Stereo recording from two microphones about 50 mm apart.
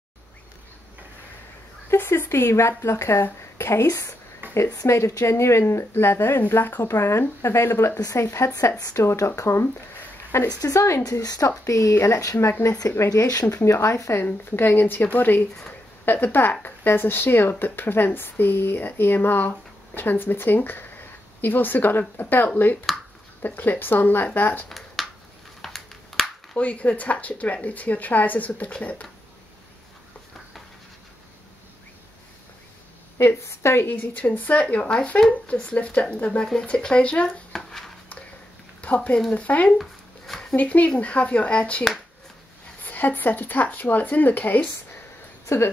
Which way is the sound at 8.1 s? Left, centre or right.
Left.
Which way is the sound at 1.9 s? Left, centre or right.
Left.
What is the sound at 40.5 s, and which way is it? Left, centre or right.
Speech, left.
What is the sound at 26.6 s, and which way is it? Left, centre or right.
Speech, left.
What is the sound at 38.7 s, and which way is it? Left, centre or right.
Speech, left.